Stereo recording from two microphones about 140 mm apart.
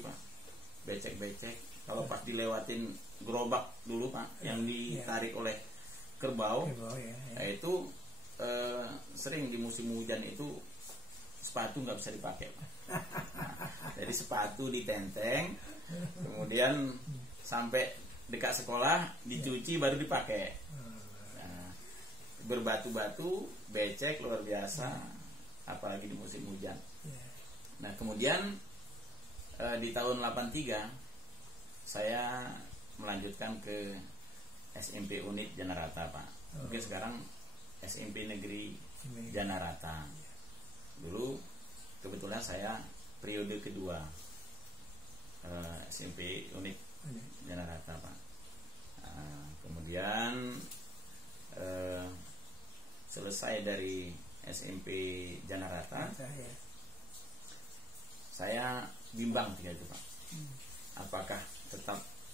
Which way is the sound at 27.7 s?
25° right (ahead or behind).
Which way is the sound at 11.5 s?
15° right (ahead or behind).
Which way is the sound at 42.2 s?
20° right (ahead or behind).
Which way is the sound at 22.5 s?
20° right (ahead or behind).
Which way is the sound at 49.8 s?
20° right (ahead or behind).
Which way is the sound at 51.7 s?
20° right (ahead or behind).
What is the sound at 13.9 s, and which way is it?
Speech, 20° right (ahead or behind).